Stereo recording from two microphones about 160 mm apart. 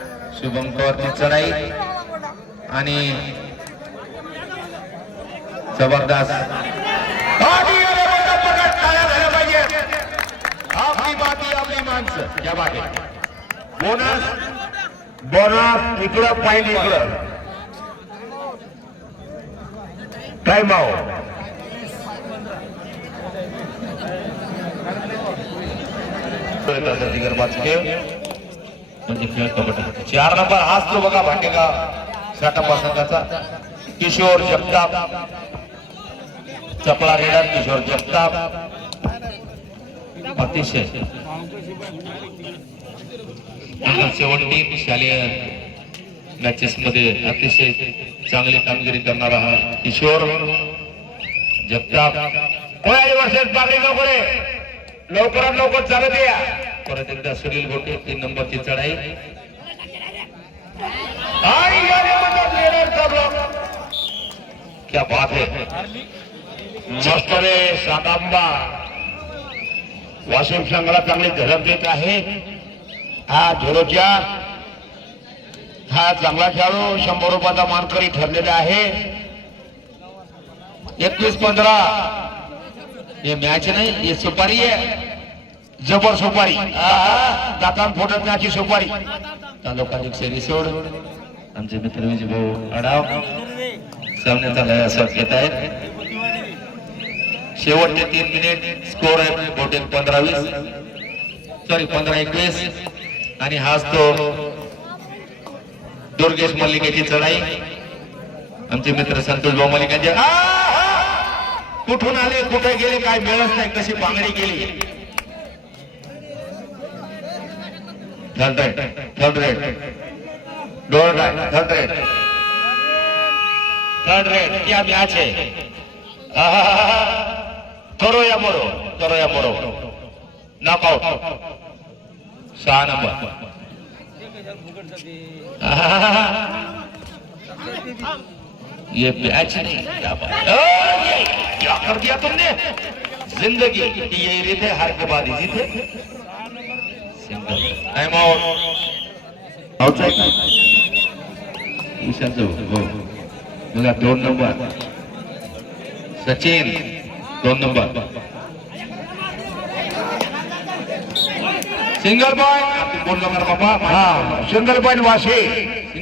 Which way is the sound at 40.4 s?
35° right (ahead or behind).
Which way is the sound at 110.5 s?
20° left (ahead or behind).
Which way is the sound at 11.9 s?
Centre (ahead or behind).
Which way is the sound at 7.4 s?
40° left (ahead or behind).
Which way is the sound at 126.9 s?
45° right (ahead or behind).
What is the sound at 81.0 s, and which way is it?
A man's voice, 40° right (ahead or behind).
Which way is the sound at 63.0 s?
15° left (ahead or behind).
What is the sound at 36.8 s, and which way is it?
A man's voice, 35° right (ahead or behind).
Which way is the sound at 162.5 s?
Centre (ahead or behind).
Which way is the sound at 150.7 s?
10° left (ahead or behind).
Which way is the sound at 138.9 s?
35° right (ahead or behind).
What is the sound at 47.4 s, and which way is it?
A man's voice, 35° right (ahead or behind).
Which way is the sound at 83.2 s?
40° right (ahead or behind).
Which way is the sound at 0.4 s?
Centre (ahead or behind).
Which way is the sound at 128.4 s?
45° right (ahead or behind).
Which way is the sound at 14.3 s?
50° right (ahead or behind).